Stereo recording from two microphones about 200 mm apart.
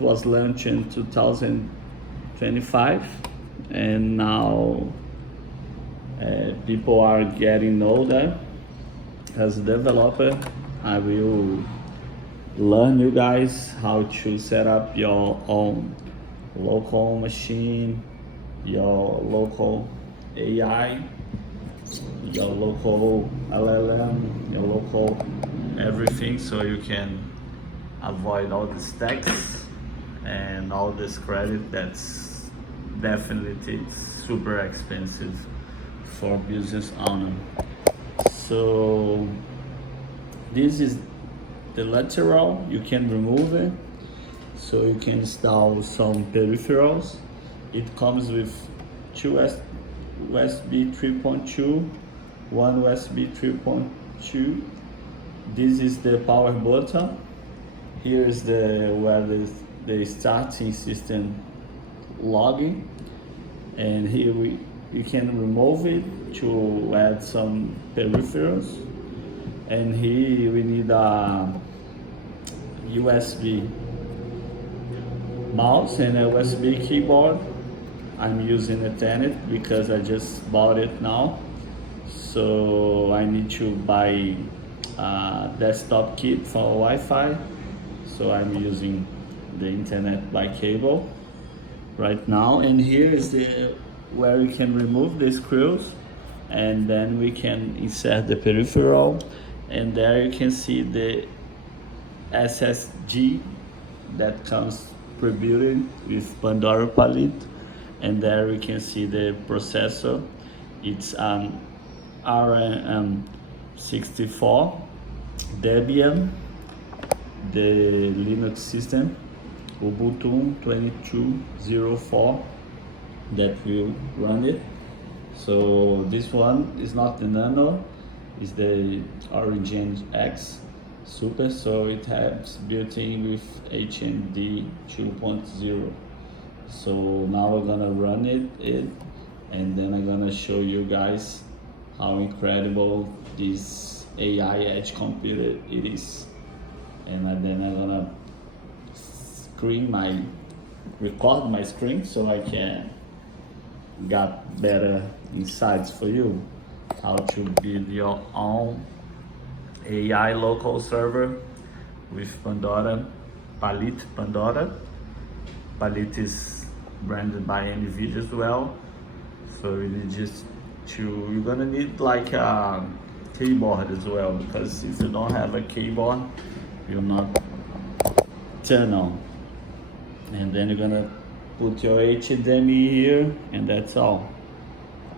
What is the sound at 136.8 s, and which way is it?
Speech, 55° right (ahead or behind).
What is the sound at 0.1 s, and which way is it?
Speech, 15° right (ahead or behind).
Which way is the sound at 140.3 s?
20° right (ahead or behind).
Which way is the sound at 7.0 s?
15° right (ahead or behind).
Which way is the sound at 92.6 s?
25° right (ahead or behind).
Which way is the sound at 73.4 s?
10° right (ahead or behind).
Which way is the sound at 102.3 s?
5° right (ahead or behind).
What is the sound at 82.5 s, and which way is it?
Mantra, 50° right (ahead or behind).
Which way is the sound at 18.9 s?
55° right (ahead or behind).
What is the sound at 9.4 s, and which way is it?
Speech, 15° right (ahead or behind).